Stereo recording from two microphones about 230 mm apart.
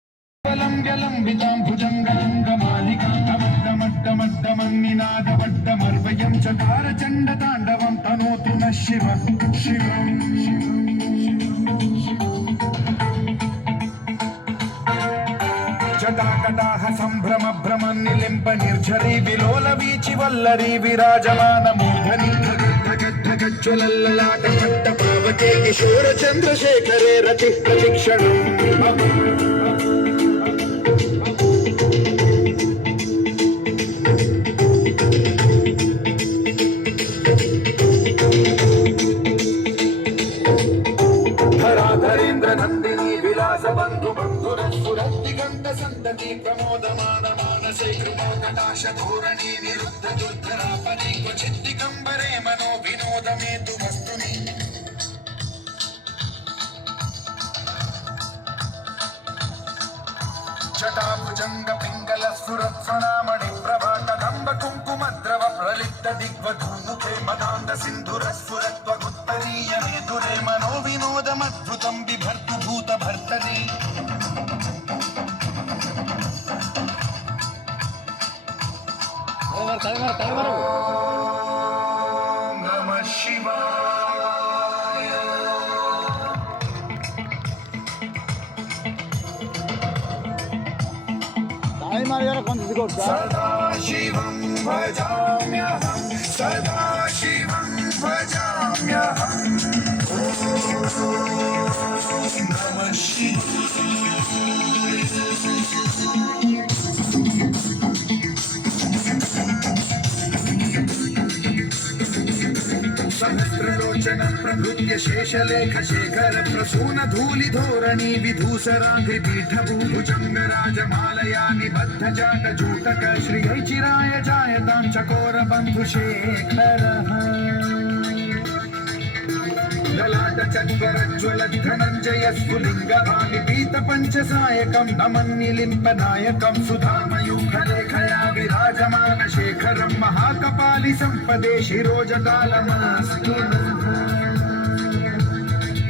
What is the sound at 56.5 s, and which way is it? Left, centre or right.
Music, right.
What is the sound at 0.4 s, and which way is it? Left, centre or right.
Music, left.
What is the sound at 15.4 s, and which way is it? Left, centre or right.
Music, right.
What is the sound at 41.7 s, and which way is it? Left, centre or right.
Music, left.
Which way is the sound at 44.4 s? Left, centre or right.
Right.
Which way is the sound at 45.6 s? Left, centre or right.
Right.